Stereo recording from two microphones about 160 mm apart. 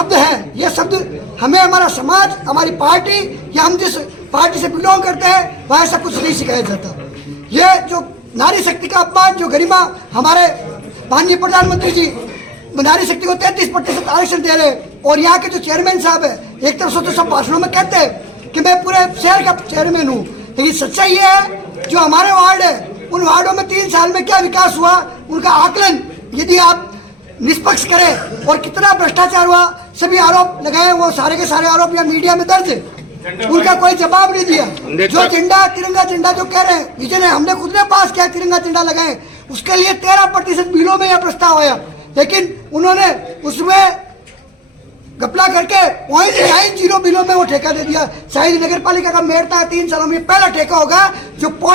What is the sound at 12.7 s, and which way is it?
A man's voice, 35° right (ahead or behind).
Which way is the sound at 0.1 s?
35° right (ahead or behind).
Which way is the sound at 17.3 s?
35° right (ahead or behind).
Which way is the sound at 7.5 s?
40° right (ahead or behind).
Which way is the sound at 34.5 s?
40° right (ahead or behind).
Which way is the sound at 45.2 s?
35° right (ahead or behind).